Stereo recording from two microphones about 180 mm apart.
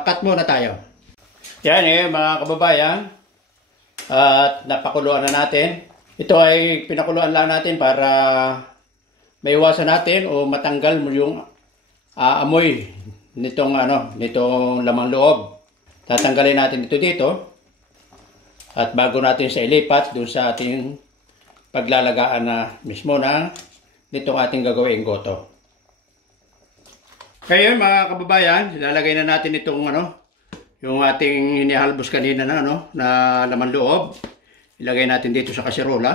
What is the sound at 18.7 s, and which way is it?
Speech, 30° left (ahead or behind).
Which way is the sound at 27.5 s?
60° left (ahead or behind).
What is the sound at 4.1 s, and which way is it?
A man's voice, 25° left (ahead or behind).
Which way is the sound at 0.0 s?
60° left (ahead or behind).